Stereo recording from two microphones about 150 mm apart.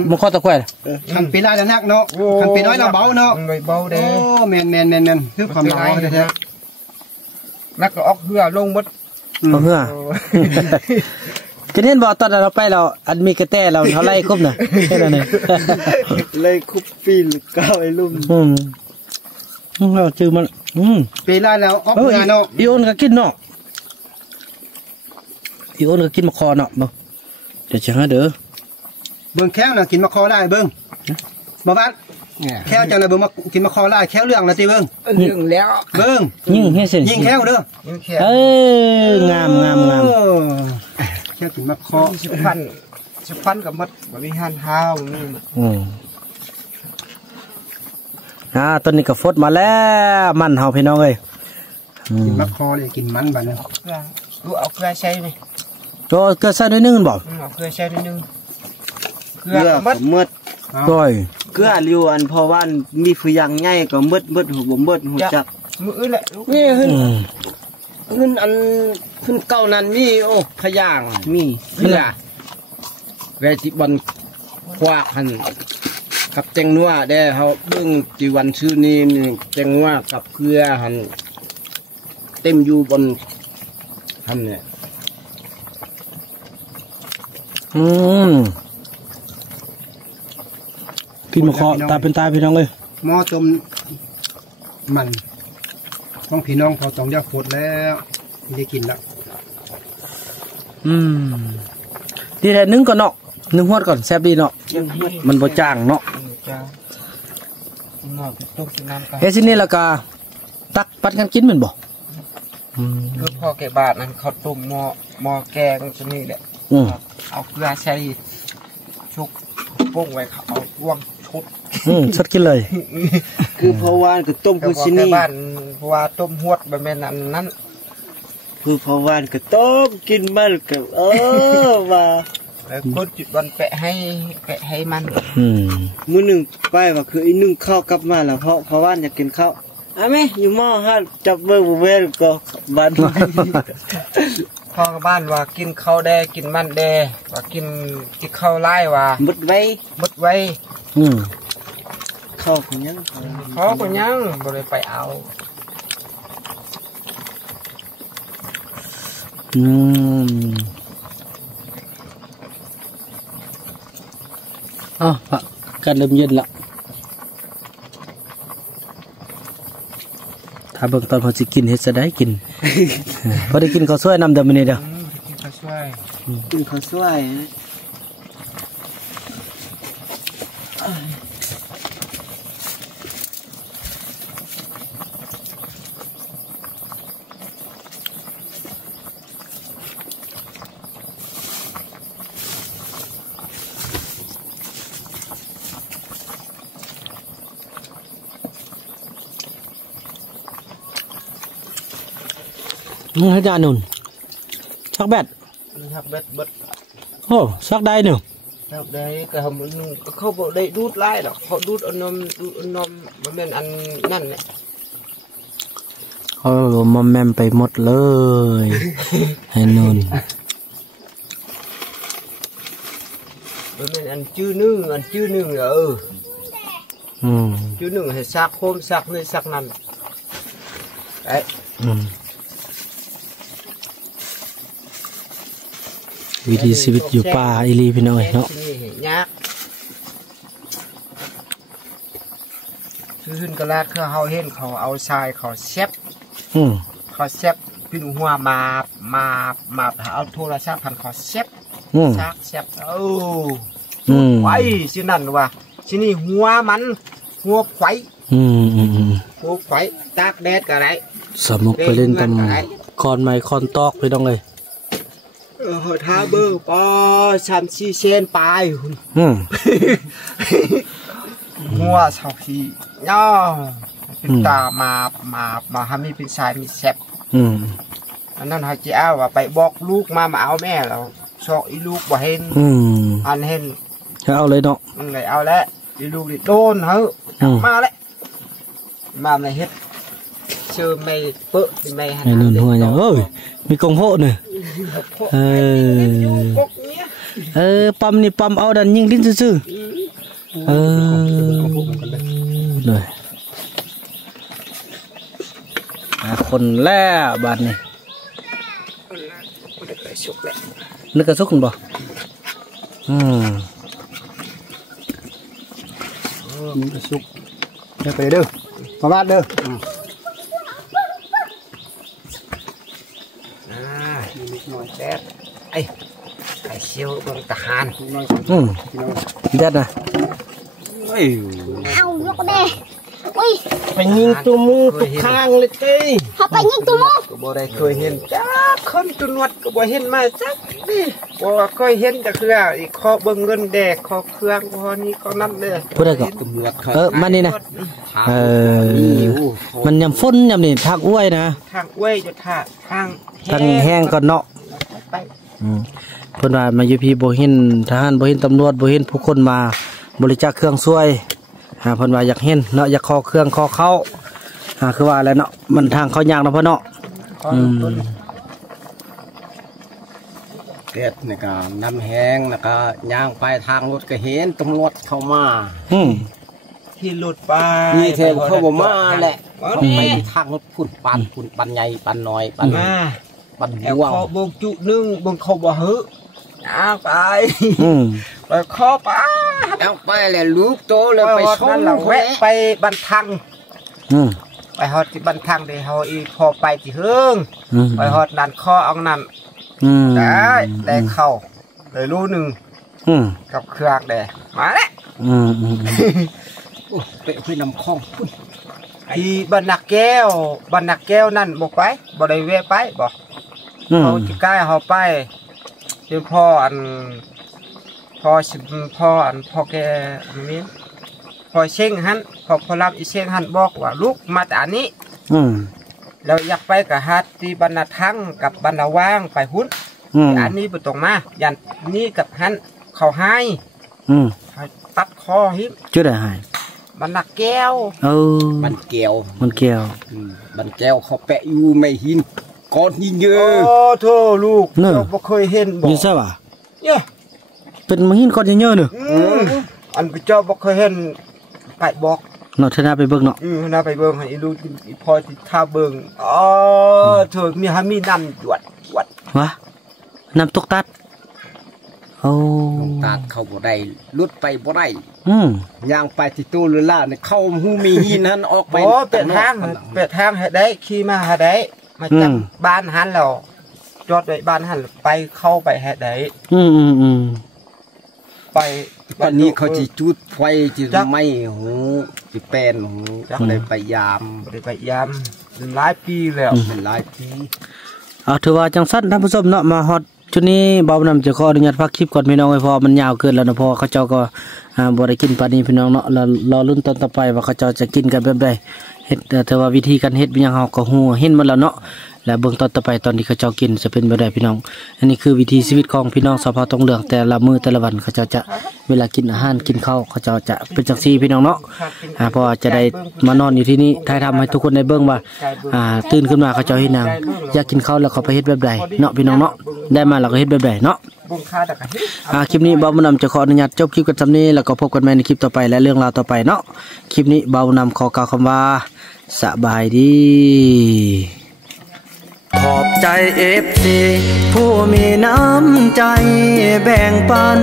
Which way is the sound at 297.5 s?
65° right (ahead or behind).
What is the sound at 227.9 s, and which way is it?
Speech, 25° left (ahead or behind).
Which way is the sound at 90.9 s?
40° right (ahead or behind).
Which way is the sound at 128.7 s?
70° left (ahead or behind).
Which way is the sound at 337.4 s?
20° left (ahead or behind).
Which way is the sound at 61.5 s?
90° left.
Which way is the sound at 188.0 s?
15° right (ahead or behind).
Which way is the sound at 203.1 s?
35° right (ahead or behind).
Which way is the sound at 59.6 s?
85° left.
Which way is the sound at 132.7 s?
10° right (ahead or behind).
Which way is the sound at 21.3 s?
90° left.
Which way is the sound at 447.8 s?
30° right (ahead or behind).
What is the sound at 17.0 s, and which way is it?
Speech, 70° left (ahead or behind).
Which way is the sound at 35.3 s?
90° right.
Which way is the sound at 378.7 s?
40° right (ahead or behind).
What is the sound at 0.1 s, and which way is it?
Speech, 5° right (ahead or behind).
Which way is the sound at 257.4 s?
20° left (ahead or behind).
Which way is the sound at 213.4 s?
45° left (ahead or behind).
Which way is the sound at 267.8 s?
45° left (ahead or behind).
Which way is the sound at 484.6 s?
10° left (ahead or behind).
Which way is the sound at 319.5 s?
20° left (ahead or behind).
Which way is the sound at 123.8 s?
80° left.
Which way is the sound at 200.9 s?
20° right (ahead or behind).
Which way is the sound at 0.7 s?
65° left (ahead or behind).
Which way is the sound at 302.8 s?
30° right (ahead or behind).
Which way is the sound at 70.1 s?
90° right.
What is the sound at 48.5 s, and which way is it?
Speech, 15° right (ahead or behind).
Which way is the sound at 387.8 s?
20° right (ahead or behind).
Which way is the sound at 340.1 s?
15° left (ahead or behind).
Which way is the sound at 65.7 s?
35° right (ahead or behind).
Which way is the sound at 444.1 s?
Centre (ahead or behind).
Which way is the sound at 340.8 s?
15° right (ahead or behind).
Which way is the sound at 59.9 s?
80° left.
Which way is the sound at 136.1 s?
80° left.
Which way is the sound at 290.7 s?
30° left (ahead or behind).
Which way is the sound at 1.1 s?
90° left.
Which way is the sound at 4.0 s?
90° left.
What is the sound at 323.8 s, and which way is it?
Livestock, 80° left.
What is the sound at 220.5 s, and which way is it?
Vehicle, 30° right (ahead or behind).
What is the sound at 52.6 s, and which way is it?
Speech, 90° left.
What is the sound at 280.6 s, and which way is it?
Speech, 10° left (ahead or behind).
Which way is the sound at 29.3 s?
90° left.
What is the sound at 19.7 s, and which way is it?
Speech, 35° right (ahead or behind).